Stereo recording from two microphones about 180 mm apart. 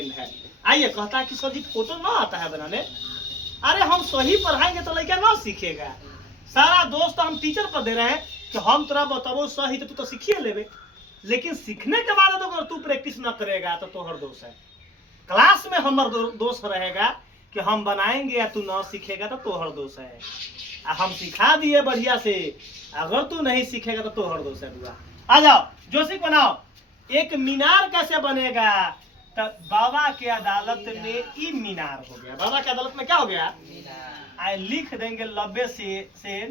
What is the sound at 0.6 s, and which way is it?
A woman's voice, 15° right (ahead or behind).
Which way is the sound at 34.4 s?
10° right (ahead or behind).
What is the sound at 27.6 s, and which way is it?
A woman's voice, 25° right (ahead or behind).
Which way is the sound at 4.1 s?
10° right (ahead or behind).